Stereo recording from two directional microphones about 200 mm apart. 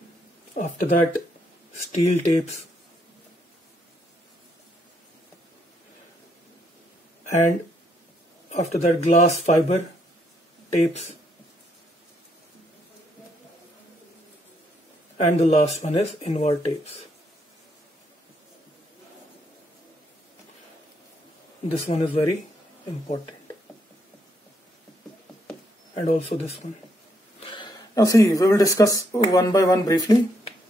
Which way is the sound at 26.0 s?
30° left (ahead or behind).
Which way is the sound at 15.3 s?
35° left (ahead or behind).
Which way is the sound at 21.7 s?
30° left (ahead or behind).